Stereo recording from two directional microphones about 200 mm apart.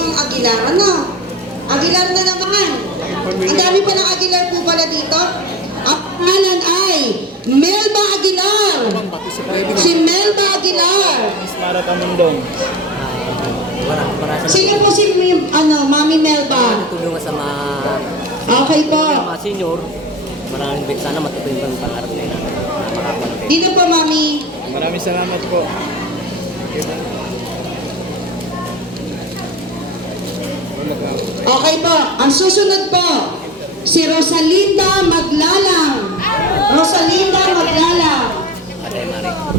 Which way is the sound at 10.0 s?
50° right (ahead or behind).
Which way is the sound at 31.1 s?
50° right (ahead or behind).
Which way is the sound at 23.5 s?
45° right (ahead or behind).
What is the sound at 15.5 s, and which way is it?
A woman's voice, 40° right (ahead or behind).